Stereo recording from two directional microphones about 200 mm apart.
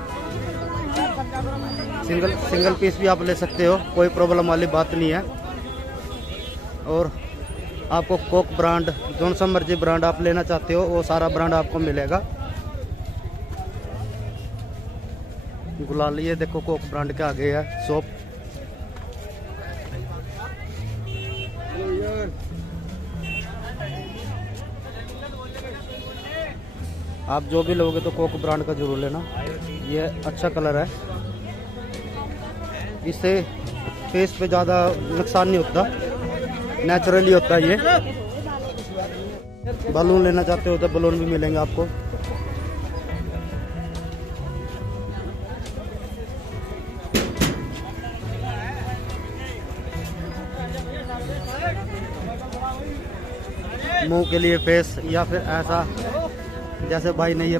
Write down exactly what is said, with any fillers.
Single single piece भी आप ले सकते हो, कोई प्रॉब्लम वाली बात नहीं है। और आपको कोक ब्रांड, जौन सा मर्जी ब्रांड आप लेना चाहते हो वो सारा ब्रांड आपको मिलेगा। गुलाल, ये देखो कोक ब्रांड के आगे है शॉप। आप जो भी लोगे तो कोक ब्रांड का जरूर लेना, ये अच्छा कलर है, इससे फेस पे ज़्यादा नुकसान नहीं होता, नेचुरली होता है ये। बलून लेना चाहते हो तो बलून भी मिलेंगे आपको। मुंह के लिए फेस, या फिर ऐसा जैसे भाई ने ये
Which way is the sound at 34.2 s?
10° right (ahead or behind).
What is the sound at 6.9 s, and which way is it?
A man's voice, centre (ahead or behind).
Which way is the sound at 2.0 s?
5° right (ahead or behind).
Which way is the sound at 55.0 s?
10° right (ahead or behind).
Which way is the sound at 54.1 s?
15° left (ahead or behind).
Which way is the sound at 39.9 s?
20° left (ahead or behind).